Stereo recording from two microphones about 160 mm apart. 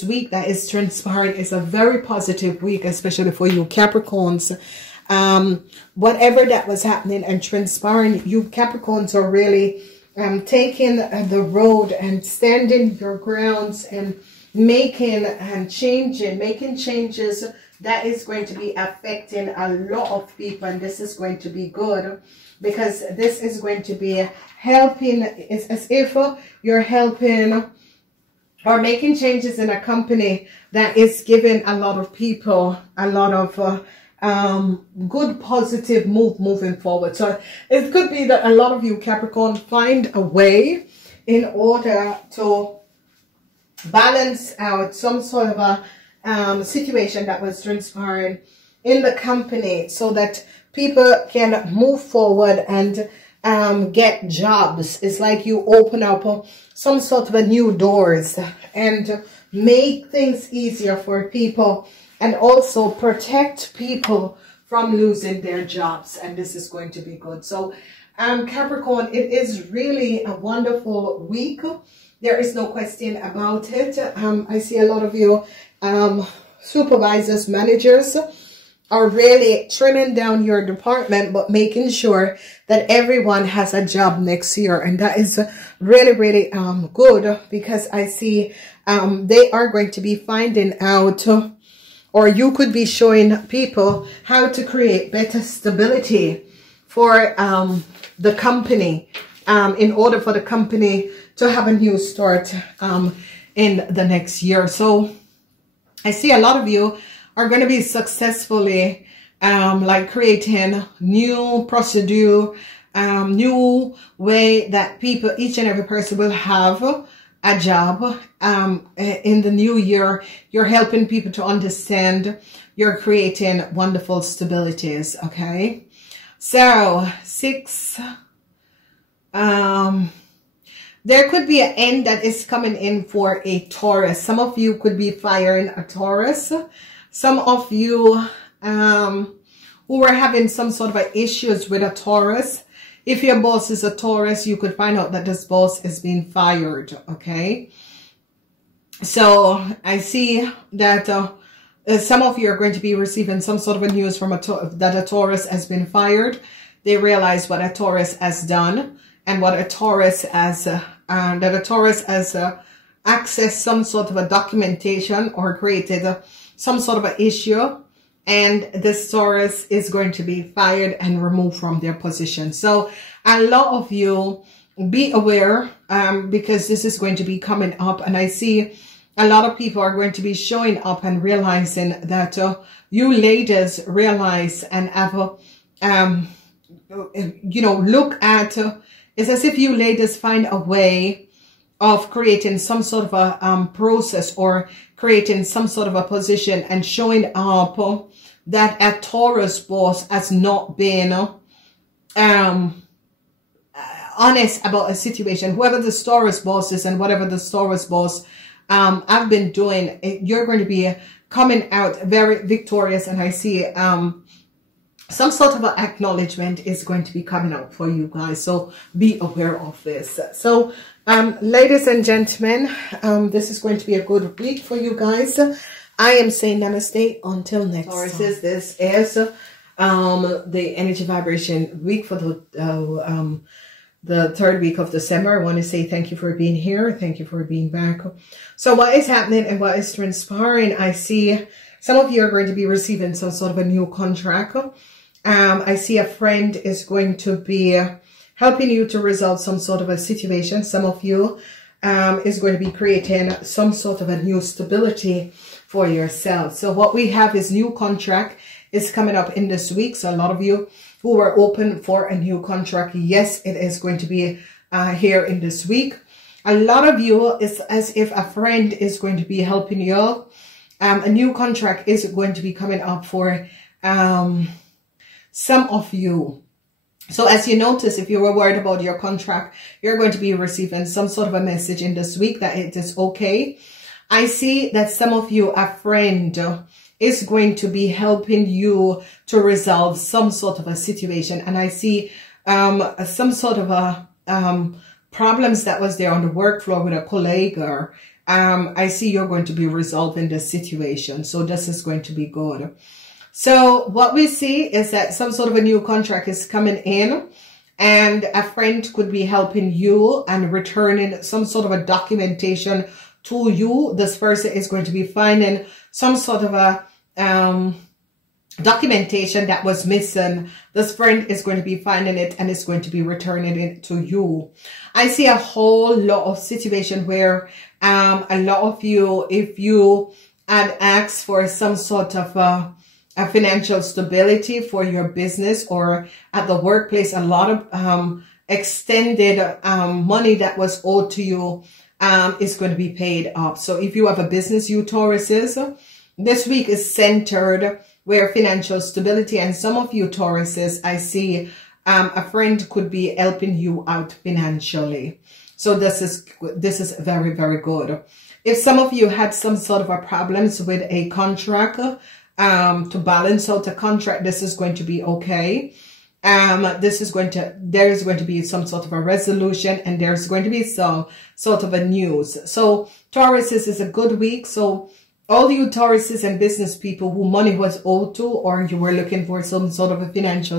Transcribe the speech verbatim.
week that is transpiring is a very positive week, especially for you Capricorns. Um, whatever that was happening and transpiring, you Capricorns are really um, taking the road and standing your grounds and making and changing, making changes that is going to be affecting a lot of people. And this is going to be good, because this is going to be helping. It's as if you're helping or making changes in a company that is giving a lot of people a lot of uh, um, good, positive move moving forward. So it could be that a lot of you Capricorn find a way in order to balance out some sort of a um, situation that was transpiring in the company, so that people can move forward and um, get jobs. It's like you open up uh, some sort of a new doors and make things easier for people, and also protect people from losing their jobs. And this is going to be good. So um, Capricorn, it is really a wonderful week. There is no question about it. Um, I see a lot of you um, supervisors, managers are really trimming down your department, but making sure that everyone has a job next year. And that is really, really um, good, because I see um, they are going to be finding out, or you could be showing people how to create better stability for um, the company, um, in order for the company to have a new start um, in the next year. So I see a lot of you are going to be successfully um, like creating new procedure, um, new way that people, each and every person will have a job um, in the new year. You're helping people to understand. You're creating wonderful stabilities. Okay. So six, um, there could be an end that is coming in for a Taurus. Some of you could be firing a Taurus. Some of you um, who are having some sort of a issues with a Taurus, if your boss is a Taurus, you could find out that this boss is being fired, okay? So I see that uh, some of you are going to be receiving some sort of a news from a that a Taurus has been fired. They realize what a Taurus has done, and what a Taurus has, uh, uh, that a Taurus has uh, accessed some sort of a documentation or created uh, some sort of an issue, and this Taurus is going to be fired and removed from their position. So a lot of you be aware, um, because this is going to be coming up, and I see a lot of people are going to be showing up and realizing that uh, you ladies realize and have, uh, um, you know, look at, uh, it's as if you ladies find a way of creating some sort of a um, process or creating some sort of a position and showing up that a Taurus boss has not been um, honest about a situation. Whoever the Taurus boss is and whatever the Taurus boss um, have been doing, you're going to be coming out very victorious. And I see um, some sort of an acknowledgement is going to be coming out for you guys. So be aware of this. So um, ladies and gentlemen, um, this is going to be a good week for you guys. I am saying namaste until next Tauruses, this is um, the energy vibration week for the uh, um, the third week of December. I want to say thank you for being here. Thank you for being back. So what is happening and what is transpiring? I see some of you are going to be receiving some sort of a new contract. Um, I see a friend is going to be helping you to resolve some sort of a situation. Some of you um, is going to be creating some sort of a new stability for yourself. So what we have is new contract is coming up in this week. So a lot of you who were open for a new contract, yes, it is going to be uh, here in this week. A lot of you, it's as if a friend is going to be helping you. Um, a new contract is going to be coming up for um, some of you. So as you notice, if you were worried about your contract, you're going to be receiving some sort of a message in this week that it is okay. I see that some of you, a friend is going to be helping you to resolve some sort of a situation. And I see um, some sort of a um, problems that was there on the work floor with a colleague. Or, um, I see you're going to be resolving the situation. So this is going to be good. So what we see is that some sort of a new contract is coming in. And a friend could be helping you and returning some sort of a documentation to you. This person is going to be finding some sort of a um, documentation that was missing. This friend is going to be finding it and is going to be returning it to you. I see a whole lot of situation where um, a lot of you, if you had asked for some sort of a, a financial stability for your business or at the workplace, a lot of um, extended um, money that was owed to you Um, is going to be paid up. So if you have a business, you Tauruses, this week is centered where financial stability, and some of you Tauruses, I see um, a friend could be helping you out financially. So this is, this is very, very good. If some of you had some sort of a problems with a contract, um, to balance out a contract, this is going to be okay. Um, this is going to, there is going to be some sort of a resolution, and there's going to be some sort of a news. So Tauruses is a good week. So all you Tauruses and business people who money was owed to, or you were looking for some sort of a financial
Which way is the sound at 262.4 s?
55° left (ahead or behind).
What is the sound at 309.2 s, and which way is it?
Speech, 45° left (ahead or behind).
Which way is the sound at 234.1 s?
45° left (ahead or behind).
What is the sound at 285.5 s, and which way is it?
Speech, 45° left (ahead or behind).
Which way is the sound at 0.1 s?
45° left (ahead or behind).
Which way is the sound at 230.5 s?
45° left (ahead or behind).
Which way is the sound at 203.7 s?
40° left (ahead or behind).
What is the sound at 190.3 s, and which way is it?
Speech, 40° left (ahead or behind).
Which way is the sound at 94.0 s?
40° left (ahead or behind).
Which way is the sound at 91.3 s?
40° left (ahead or behind).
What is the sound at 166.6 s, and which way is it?
Speech, 40° left (ahead or behind).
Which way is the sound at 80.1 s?
5° left (ahead or behind).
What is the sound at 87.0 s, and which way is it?
Speech, 5° right (ahead or behind).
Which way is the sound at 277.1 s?
45° left (ahead or behind).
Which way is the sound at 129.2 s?
40° left (ahead or behind).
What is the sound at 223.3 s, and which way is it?
Speech, 15° right (ahead or behind).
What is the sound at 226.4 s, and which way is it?
Speech, 35° left (ahead or behind).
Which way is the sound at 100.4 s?
15° left (ahead or behind).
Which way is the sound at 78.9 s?
30° right (ahead or behind).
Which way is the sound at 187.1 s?
45° left (ahead or behind).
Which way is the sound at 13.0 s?
90° left.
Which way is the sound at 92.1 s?
15° left (ahead or behind).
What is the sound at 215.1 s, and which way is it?
Speech, 45° left (ahead or behind).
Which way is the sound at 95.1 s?
20° left (ahead or behind).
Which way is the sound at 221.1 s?
20° left (ahead or behind).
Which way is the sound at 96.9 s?
Centre (ahead or behind).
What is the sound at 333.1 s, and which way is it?
Speech, 45° left (ahead or behind).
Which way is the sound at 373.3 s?
45° left (ahead or behind).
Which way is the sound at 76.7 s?
70° right (ahead or behind).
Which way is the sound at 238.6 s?
45° left (ahead or behind).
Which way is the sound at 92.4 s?
Centre (ahead or behind).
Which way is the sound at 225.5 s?
15° right (ahead or behind).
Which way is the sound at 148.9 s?
40° left (ahead or behind).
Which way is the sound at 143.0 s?
45° left (ahead or behind).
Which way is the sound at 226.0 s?
15° left (ahead or behind).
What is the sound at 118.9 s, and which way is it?
A woman's voice, 40° left (ahead or behind).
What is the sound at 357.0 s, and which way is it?
Speech, 45° left (ahead or behind).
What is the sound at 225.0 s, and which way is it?
Speech, 35° right (ahead or behind).